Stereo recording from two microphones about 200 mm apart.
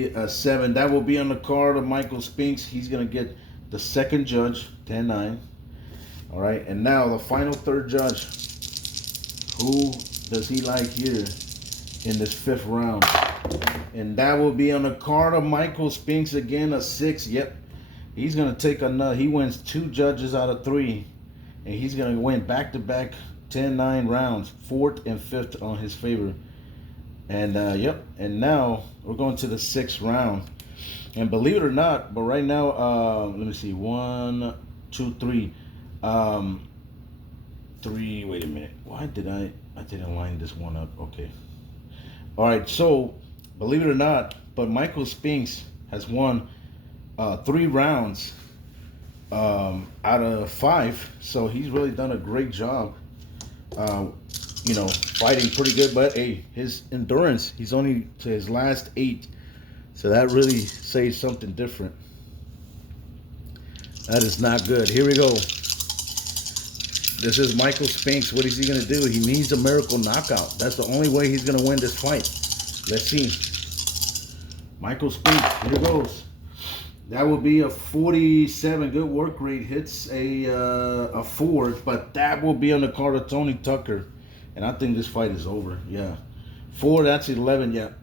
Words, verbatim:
Uh, seven, that will be on the card of Michael Spinks. He's going to get the second judge, ten nine. All right, and now the final third judge. Who does he like here in this fifth round? And that will be on the card of Michael Spinks again, a six. Yep, he's going to take another. He wins two judges out of three, and he's going to win back-to-back ten nine rounds, fourth and fifth on his favor. And, uh, yep, and now we're going to the sixth round. And believe it or not, but right now, uh, let me see, one, two, three. Um, three, wait a minute. Why did I, I didn't line this one up. Okay. All right, so believe it or not, but Michael Spinks has won uh, three rounds um, out of five. So he's really done a great job. Uh, you know, fighting pretty good, but hey, his endurance, he's only to his last eight. So that really says something different. That is not good. Here we go. This is Michael Spinks. What is he going to do? He needs a miracle knockout. That's the only way he's going to win this fight. Let's see. Michael Spinks, here goes. That will be a forty-seven. Good work rate. Hits a, uh, a four, but that will be on the card of Tony Tucker. And I think this fight is over. Yeah. Four, that's eleven. Yeah.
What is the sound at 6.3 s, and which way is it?
Speech, 40° left (ahead or behind).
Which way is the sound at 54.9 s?
25° left (ahead or behind).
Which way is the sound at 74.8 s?
40° left (ahead or behind).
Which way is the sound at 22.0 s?
40° left (ahead or behind).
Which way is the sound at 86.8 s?
40° left (ahead or behind).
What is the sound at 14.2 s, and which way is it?
Speech, 45° left (ahead or behind).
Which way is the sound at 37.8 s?
35° left (ahead or behind).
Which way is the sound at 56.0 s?
45° left (ahead or behind).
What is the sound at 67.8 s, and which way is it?
Speech, 40° left (ahead or behind).